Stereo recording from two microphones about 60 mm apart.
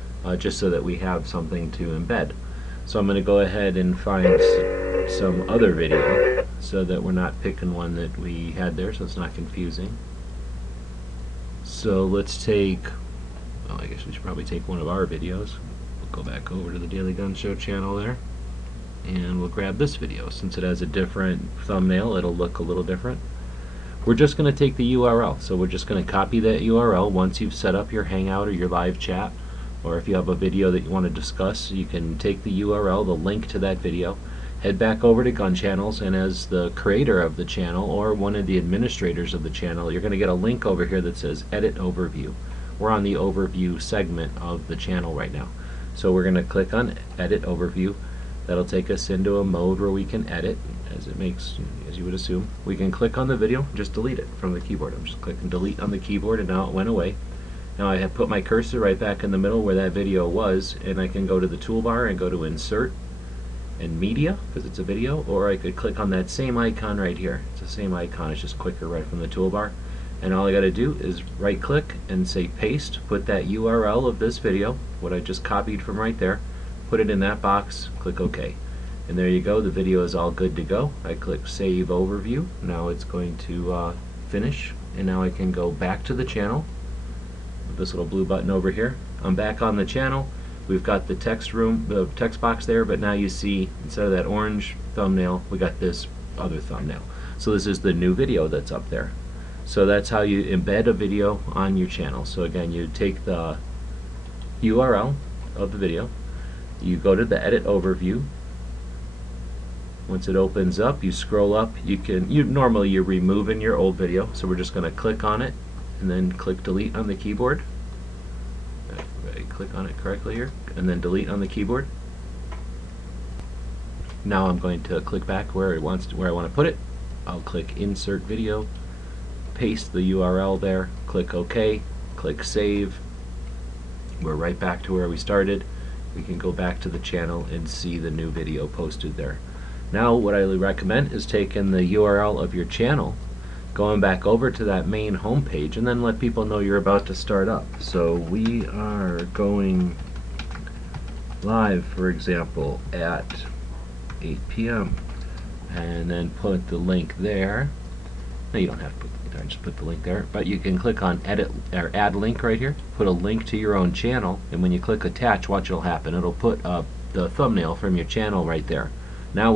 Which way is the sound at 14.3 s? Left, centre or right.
Centre.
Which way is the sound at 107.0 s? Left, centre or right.
Right.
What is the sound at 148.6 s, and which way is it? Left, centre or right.
Typing, centre.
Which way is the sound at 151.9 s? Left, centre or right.
Right.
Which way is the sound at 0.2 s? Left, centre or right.
Centre.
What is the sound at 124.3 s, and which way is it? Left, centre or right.
Speech, centre.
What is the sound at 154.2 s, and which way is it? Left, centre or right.
Speech, centre.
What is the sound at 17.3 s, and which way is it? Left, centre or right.
Speech, centre.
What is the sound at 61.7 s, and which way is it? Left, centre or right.
Speech, centre.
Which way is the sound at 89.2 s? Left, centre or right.
Centre.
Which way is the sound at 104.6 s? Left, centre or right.
Centre.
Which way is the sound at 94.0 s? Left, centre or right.
Centre.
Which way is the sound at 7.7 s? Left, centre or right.
Centre.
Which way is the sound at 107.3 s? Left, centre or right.
Centre.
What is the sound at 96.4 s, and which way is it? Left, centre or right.
Speech, centre.